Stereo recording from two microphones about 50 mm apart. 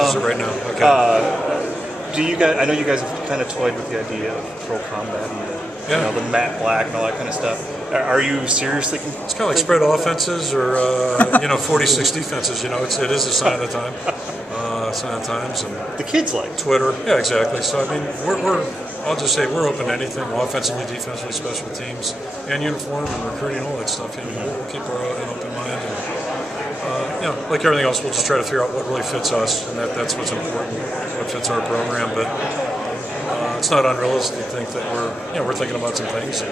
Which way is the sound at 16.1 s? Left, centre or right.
Centre.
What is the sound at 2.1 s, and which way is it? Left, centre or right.
Speech, centre.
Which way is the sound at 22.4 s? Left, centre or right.
Centre.